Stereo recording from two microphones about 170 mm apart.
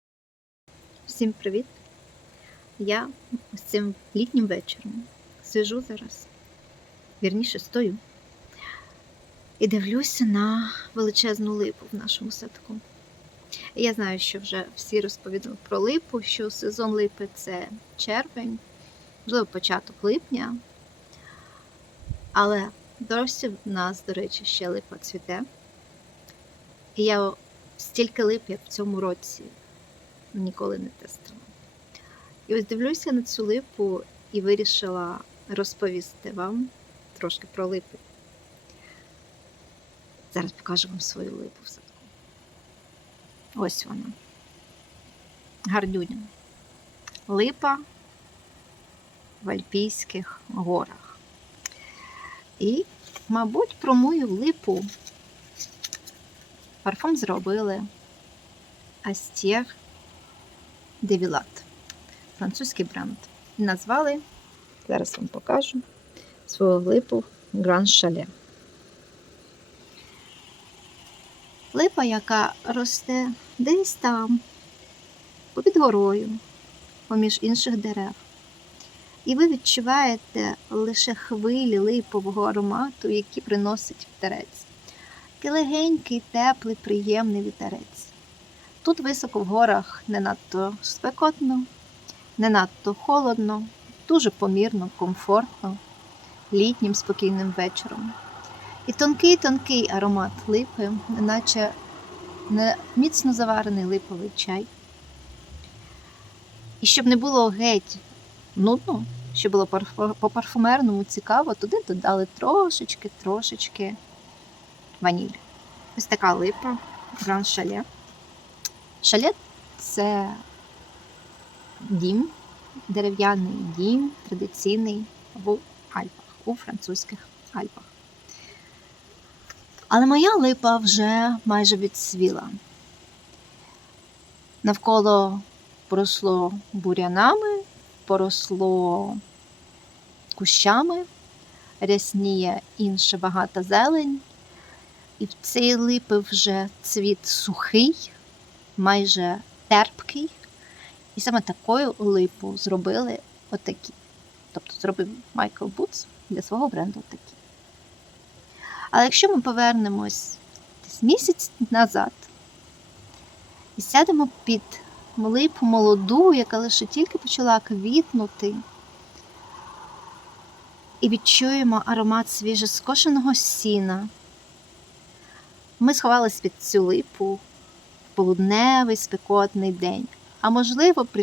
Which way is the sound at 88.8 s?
15° right (ahead or behind).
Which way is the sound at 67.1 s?
15° left (ahead or behind).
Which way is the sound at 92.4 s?
15° right (ahead or behind).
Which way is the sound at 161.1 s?
15° right (ahead or behind).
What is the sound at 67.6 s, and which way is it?
Speech, centre (ahead or behind).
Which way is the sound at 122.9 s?
20° right (ahead or behind).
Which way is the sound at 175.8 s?
20° right (ahead or behind).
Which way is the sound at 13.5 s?
10° right (ahead or behind).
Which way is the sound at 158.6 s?
20° right (ahead or behind).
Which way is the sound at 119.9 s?
20° right (ahead or behind).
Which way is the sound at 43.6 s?
5° right (ahead or behind).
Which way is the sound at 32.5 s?
15° right (ahead or behind).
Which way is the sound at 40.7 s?
15° right (ahead or behind).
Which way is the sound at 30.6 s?
10° right (ahead or behind).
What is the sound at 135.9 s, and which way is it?
A woman's voice, 10° right (ahead or behind).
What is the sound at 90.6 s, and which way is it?
Speech, 10° right (ahead or behind).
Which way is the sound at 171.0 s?
20° right (ahead or behind).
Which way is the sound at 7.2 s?
10° right (ahead or behind).